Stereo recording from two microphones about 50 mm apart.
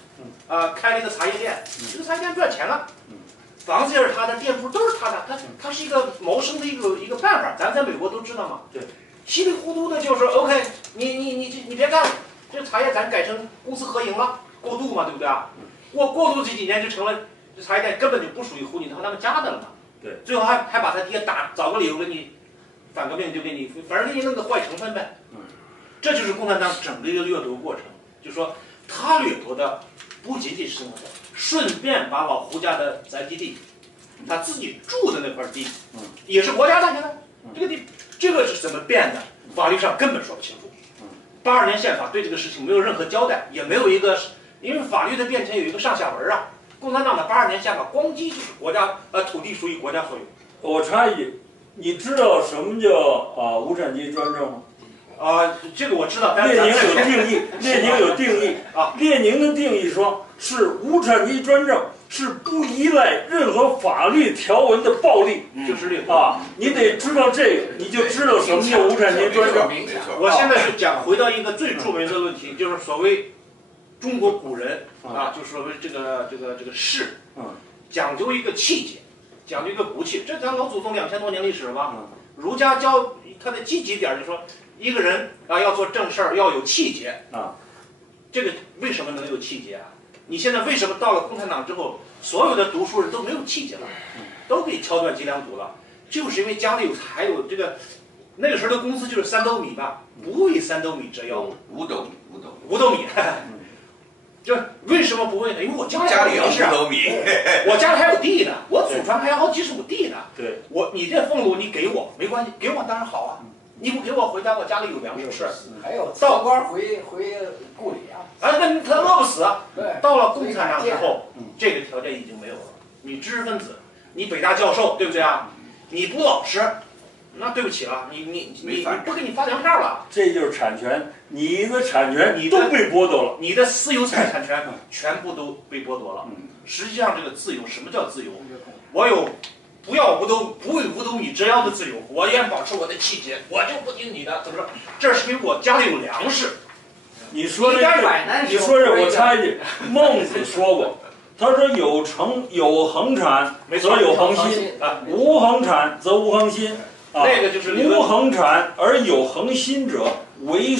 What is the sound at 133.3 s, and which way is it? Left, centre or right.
Speech, left.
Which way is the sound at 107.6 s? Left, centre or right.
Left.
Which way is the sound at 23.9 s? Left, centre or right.
Left.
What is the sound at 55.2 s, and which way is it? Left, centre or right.
A man's voice, left.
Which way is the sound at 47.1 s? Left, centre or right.
Left.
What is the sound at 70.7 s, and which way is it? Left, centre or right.
A man's voice, left.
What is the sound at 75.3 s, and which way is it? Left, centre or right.
A man's voice, left.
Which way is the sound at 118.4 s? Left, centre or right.
Left.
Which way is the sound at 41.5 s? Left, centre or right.
Left.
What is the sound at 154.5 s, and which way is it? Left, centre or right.
A man's voice, left.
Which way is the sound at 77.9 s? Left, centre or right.
Left.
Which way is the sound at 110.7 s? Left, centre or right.
Left.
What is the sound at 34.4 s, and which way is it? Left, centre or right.
Speech, left.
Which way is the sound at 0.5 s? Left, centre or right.
Left.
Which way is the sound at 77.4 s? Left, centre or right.
Centre.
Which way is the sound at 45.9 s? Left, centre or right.
Left.